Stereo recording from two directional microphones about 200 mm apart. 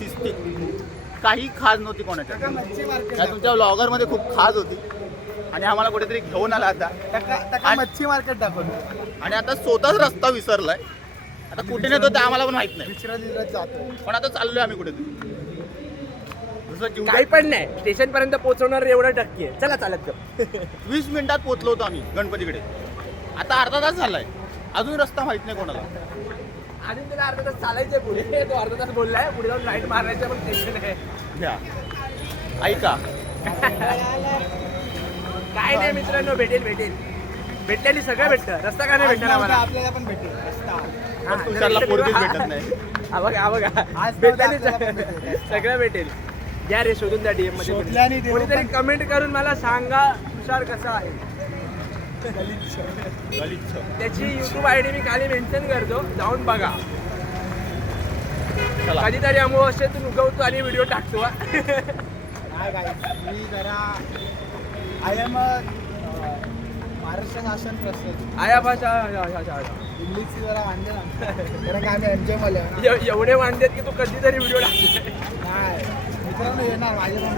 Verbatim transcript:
काही खाज नव्हती कोणाच्या, तुमच्या ब्लॉगर मध्ये खूप खाज होती आणि आम्हाला कुठेतरी घेऊन आला आता मच्छी मार्केट दाखवलं आणि आता स्वतःच रस्ता विसरलाय. आता कुठे नेतो ते आम्हाला पण माहित नाही, पण आता चाललोय आम्ही कुठेतरी. काही पण नाही, स्टेशन पर्यंत पोहोचवणार एवढं टक्के आहे. चला चालत वीस मिनिटात पोहोचलो होतो आम्ही गणपतीकडे. आता अर्धा तास झालाय, अजून रस्ता माहित नाही कोणाला. अजून त्याला अर्धा तास चालायचंय पुढे, तो अर्धा तास बोललाय पुढे जाऊन राईट मारायचं, पण टेन्शन आहे. घ्या ऐका काय नाही मित्रांनो, भेटेल भेटेल भेटल्याने सगळं भेटतं. रस्ता का नाही भेटणार आम्हाला, आपल्याला पण भेटेल रस्ता, तुषारला पोरगीच भेटत नाही. बघा बघा आज भेटल्याने सगळं भेटेल. या रे शोधून द्या डीएम मध्ये, कोणीतरी कमेंट करून मला सांगा तुषार कसा आहे. त्याची युट्यूब आय डी मी खाली मेन्शन करतो, जाऊन बघा. कधीतरी अमावस्येतून उगवतो आणि व्हिडिओ टाकतो. मी जरा आय एम महाराष्ट्र शासन प्रसिद्ध आया भाषा इंग्लिशची जरा वांदे जरा काय एन्जॉय मला एवढे वांदे की तू कधीतरी व्हिडिओ टाकतो. नाही मित्रांनो येणार माझ्या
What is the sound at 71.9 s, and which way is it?
Speech, 20° left (ahead or behind).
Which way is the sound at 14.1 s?
5° right (ahead or behind).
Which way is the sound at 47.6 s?
30° left (ahead or behind).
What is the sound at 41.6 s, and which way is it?
Speech, 5° right (ahead or behind).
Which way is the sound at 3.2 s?
25° left (ahead or behind).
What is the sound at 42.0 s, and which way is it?
Speech, 10° left (ahead or behind).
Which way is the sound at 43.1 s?
15° right (ahead or behind).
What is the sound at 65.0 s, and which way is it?
Speech, 15° left (ahead or behind).